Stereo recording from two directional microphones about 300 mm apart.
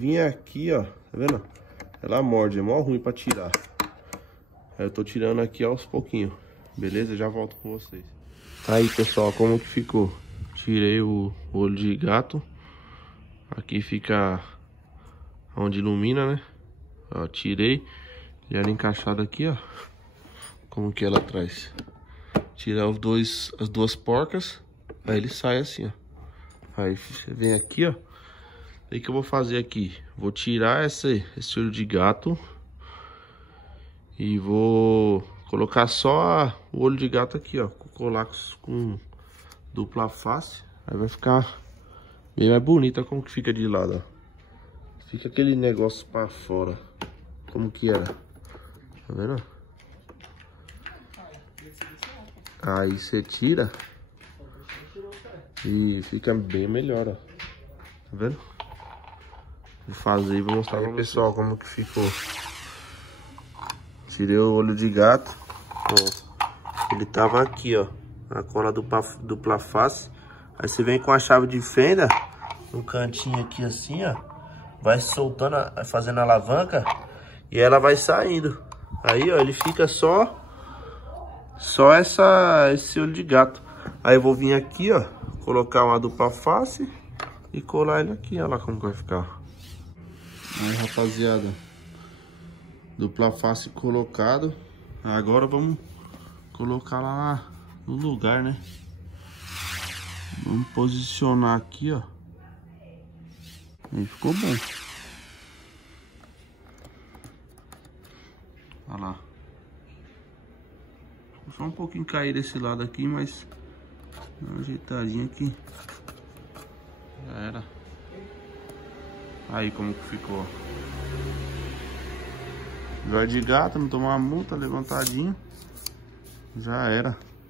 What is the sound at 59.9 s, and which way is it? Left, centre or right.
Speech, centre.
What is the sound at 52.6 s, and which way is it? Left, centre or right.
Speech, centre.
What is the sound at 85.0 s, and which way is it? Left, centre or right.
Speech, centre.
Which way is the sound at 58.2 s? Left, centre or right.
Centre.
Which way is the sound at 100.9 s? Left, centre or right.
Right.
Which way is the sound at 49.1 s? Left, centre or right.
Centre.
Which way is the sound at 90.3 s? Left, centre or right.
Centre.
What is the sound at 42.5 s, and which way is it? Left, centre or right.
Speech, centre.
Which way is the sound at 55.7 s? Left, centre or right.
Centre.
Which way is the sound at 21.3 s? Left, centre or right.
Centre.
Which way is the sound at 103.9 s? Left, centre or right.
Centre.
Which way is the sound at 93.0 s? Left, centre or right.
Centre.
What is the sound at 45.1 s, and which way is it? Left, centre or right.
Speech, centre.